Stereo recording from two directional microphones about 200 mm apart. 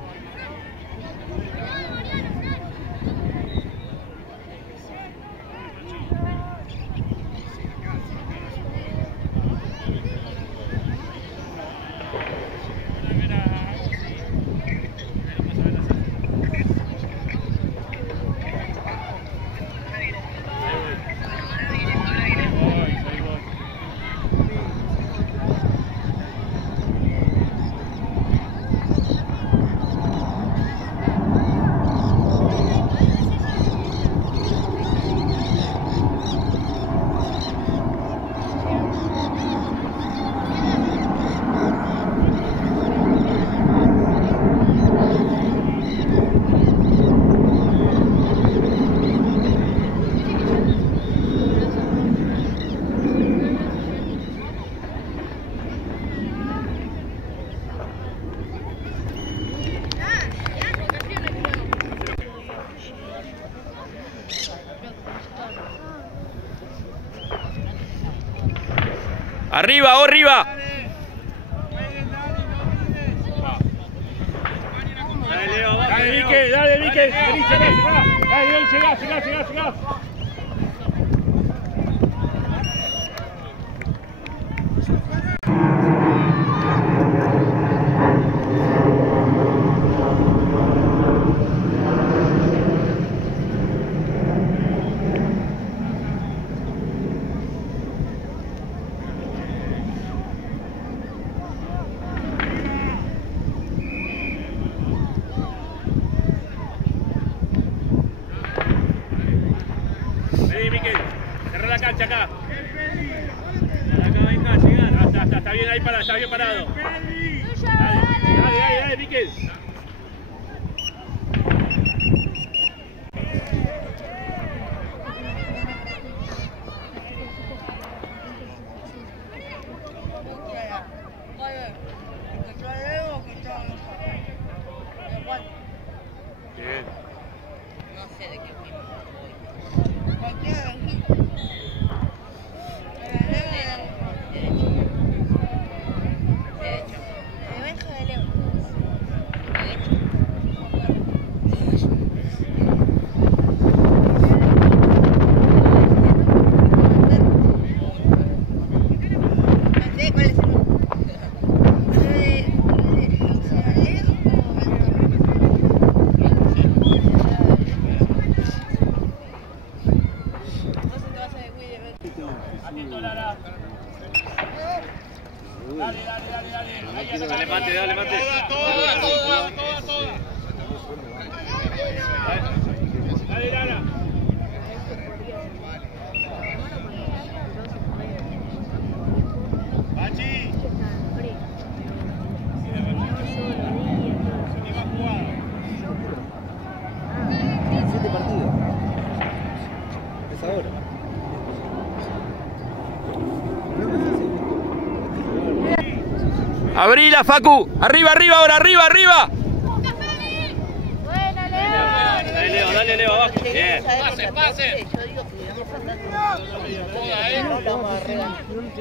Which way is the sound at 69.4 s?
10° right (ahead or behind).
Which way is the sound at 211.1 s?
20° left (ahead or behind).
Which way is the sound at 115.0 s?
30° left (ahead or behind).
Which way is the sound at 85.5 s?
5° right (ahead or behind).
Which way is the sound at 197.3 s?
30° right (ahead or behind).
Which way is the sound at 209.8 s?
30° right (ahead or behind).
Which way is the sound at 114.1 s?
70° right (ahead or behind).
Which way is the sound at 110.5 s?
35° left (ahead or behind).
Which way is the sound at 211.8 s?
65° right (ahead or behind).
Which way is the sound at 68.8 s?
30° left (ahead or behind).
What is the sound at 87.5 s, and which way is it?
Vehicle, 5° right (ahead or behind).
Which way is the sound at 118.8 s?
55° left (ahead or behind).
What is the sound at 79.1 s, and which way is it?
Speech, 30° left (ahead or behind).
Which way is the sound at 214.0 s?
60° right (ahead or behind).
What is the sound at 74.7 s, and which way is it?
Boat, 70° right (ahead or behind).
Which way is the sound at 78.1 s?
45° left (ahead or behind).